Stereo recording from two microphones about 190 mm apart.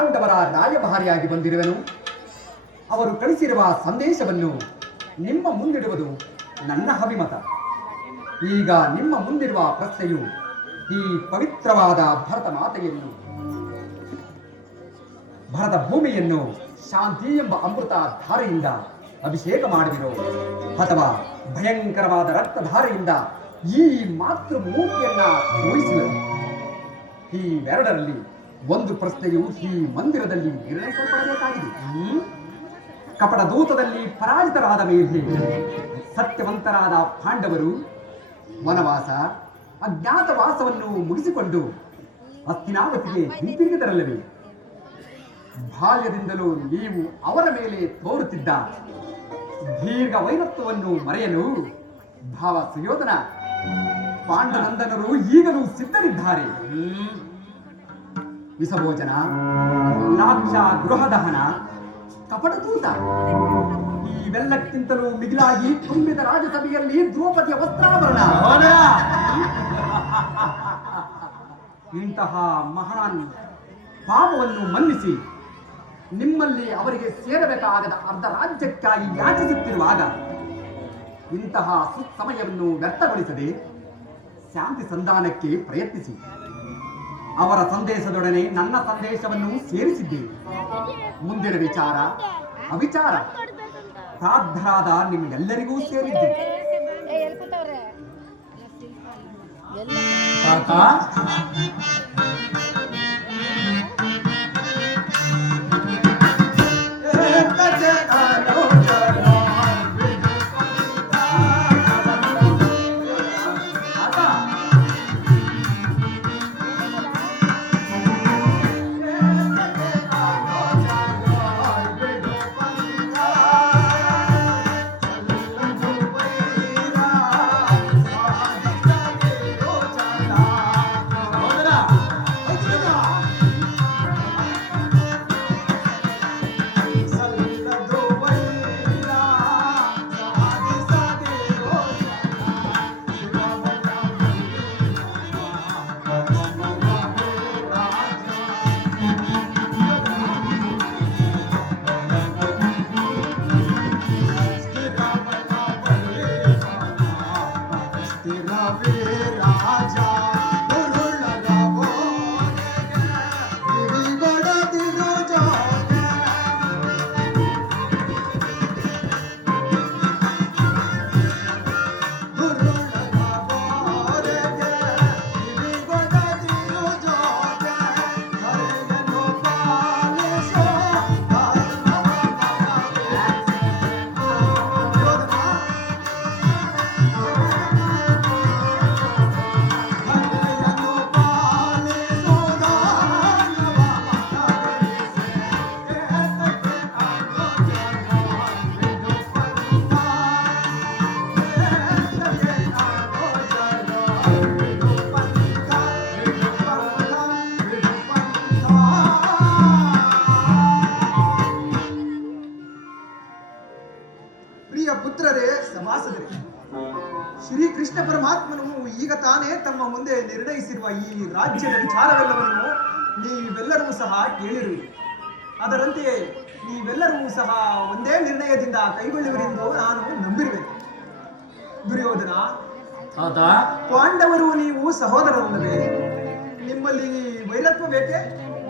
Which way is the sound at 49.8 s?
35° right (ahead or behind).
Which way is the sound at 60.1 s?
40° right (ahead or behind).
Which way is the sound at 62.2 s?
40° right (ahead or behind).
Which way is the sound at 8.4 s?
40° right (ahead or behind).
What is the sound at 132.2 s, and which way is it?
Tabla, 40° right (ahead or behind).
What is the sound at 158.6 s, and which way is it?
Music, 40° right (ahead or behind).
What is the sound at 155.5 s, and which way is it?
Music, 40° right (ahead or behind).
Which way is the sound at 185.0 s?
40° right (ahead or behind).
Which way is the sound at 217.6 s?
40° right (ahead or behind).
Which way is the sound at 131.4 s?
40° right (ahead or behind).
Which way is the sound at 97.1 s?
45° right (ahead or behind).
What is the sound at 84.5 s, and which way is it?
A woman's voice, 40° right (ahead or behind).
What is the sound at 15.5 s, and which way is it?
Speech, 40° right (ahead or behind).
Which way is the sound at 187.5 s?
40° right (ahead or behind).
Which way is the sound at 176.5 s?
40° right (ahead or behind).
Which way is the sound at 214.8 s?
40° right (ahead or behind).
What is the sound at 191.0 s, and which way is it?
Tabla, 40° right (ahead or behind).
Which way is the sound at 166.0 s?
40° right (ahead or behind).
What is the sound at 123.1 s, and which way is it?
Tabla, 40° right (ahead or behind).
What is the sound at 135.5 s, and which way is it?
Music, 40° right (ahead or behind).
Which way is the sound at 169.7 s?
40° right (ahead or behind).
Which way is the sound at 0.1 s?
40° right (ahead or behind).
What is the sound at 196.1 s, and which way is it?
Music, 40° right (ahead or behind).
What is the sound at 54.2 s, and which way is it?
A man's voice, 40° right (ahead or behind).